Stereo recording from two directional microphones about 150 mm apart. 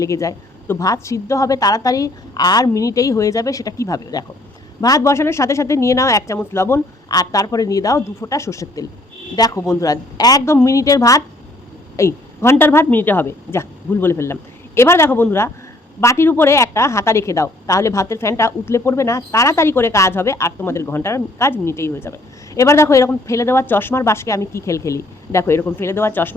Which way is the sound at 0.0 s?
20° left (ahead or behind).